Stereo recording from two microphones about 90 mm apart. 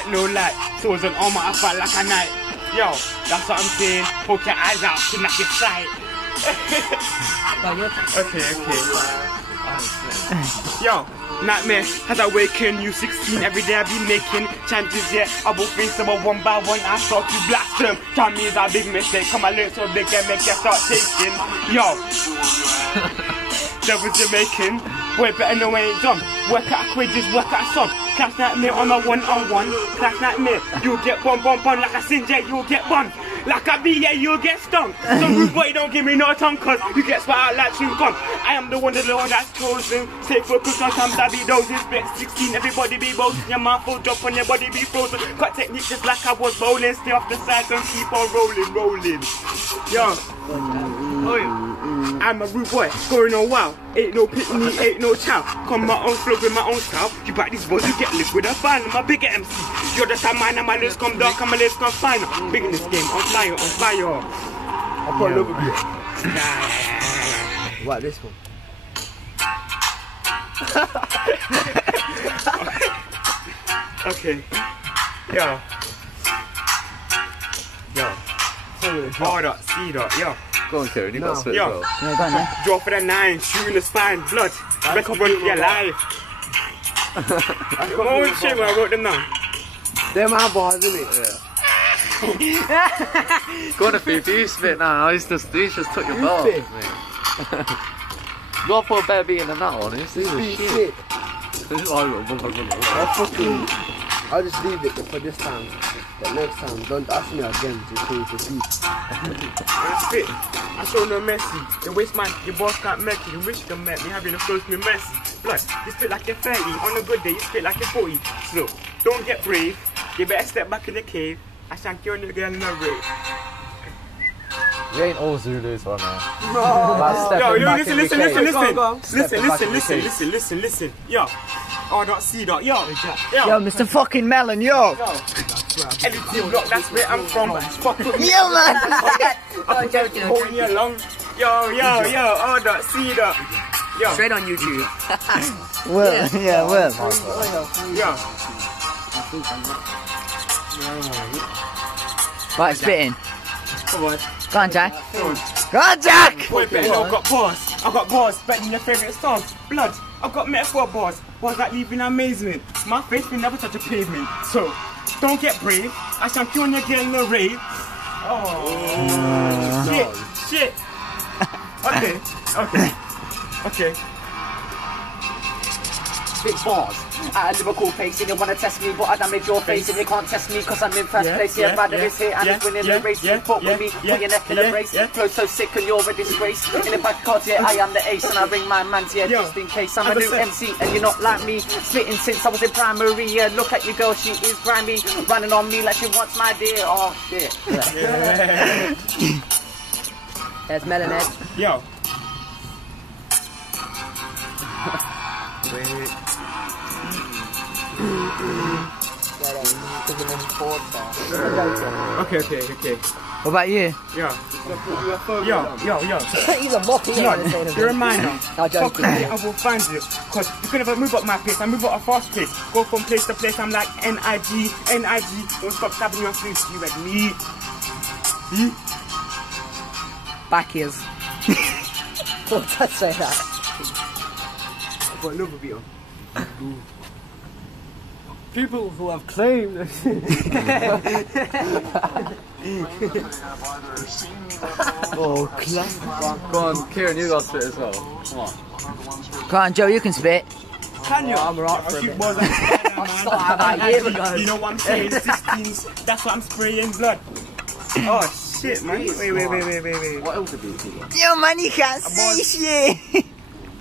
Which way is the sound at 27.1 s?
15° right (ahead or behind).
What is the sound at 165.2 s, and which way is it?
Speech, 40° left (ahead or behind).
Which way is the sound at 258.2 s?
15° left (ahead or behind).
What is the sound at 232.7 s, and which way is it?
Speech, 65° right (ahead or behind).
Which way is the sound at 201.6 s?
90° left.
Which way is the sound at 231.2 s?
10° right (ahead or behind).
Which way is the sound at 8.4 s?
25° right (ahead or behind).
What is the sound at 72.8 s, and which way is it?
Music, 15° right (ahead or behind).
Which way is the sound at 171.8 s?
5° left (ahead or behind).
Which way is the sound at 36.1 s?
15° left (ahead or behind).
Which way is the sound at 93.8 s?
50° left (ahead or behind).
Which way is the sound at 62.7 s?
Centre (ahead or behind).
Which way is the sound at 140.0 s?
60° right (ahead or behind).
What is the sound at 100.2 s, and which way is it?
Speech, 40° right (ahead or behind).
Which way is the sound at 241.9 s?
65° right (ahead or behind).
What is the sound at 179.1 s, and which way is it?
Speech, 20° left (ahead or behind).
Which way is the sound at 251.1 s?
70° left (ahead or behind).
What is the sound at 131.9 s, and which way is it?
Speech, 55° left (ahead or behind).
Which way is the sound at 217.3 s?
Centre (ahead or behind).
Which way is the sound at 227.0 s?
10° left (ahead or behind).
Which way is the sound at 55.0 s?
15° left (ahead or behind).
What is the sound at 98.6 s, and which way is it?
Speech, 55° left (ahead or behind).